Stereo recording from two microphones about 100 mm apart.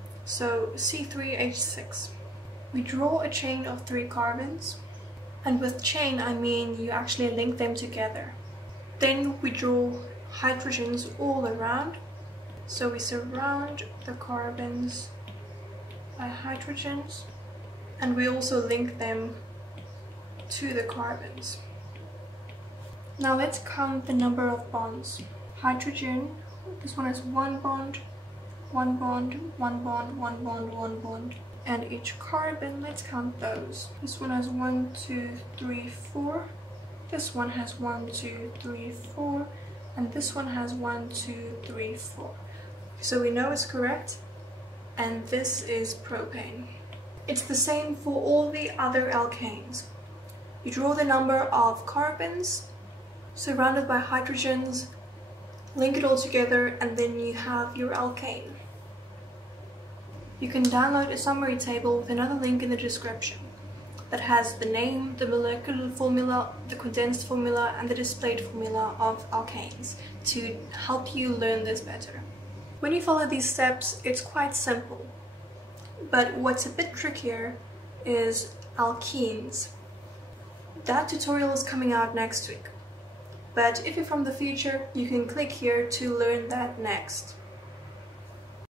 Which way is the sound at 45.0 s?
40° right (ahead or behind).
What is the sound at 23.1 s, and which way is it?
Speech, 25° right (ahead or behind).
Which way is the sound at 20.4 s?
40° right (ahead or behind).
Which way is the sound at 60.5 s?
30° right (ahead or behind).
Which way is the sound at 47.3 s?
35° right (ahead or behind).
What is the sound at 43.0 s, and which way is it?
Speech, 25° right (ahead or behind).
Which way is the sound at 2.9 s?
30° right (ahead or behind).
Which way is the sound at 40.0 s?
35° right (ahead or behind).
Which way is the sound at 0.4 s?
35° right (ahead or behind).